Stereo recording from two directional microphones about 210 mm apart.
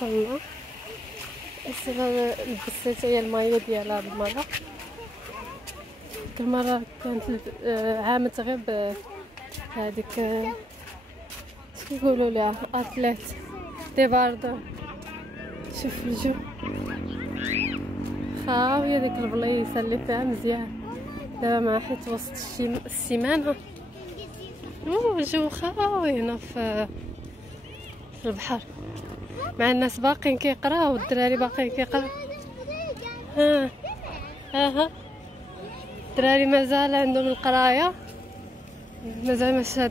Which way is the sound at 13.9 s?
45° right (ahead or behind).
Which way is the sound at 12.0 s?
25° right (ahead or behind).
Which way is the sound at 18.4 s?
20° right (ahead or behind).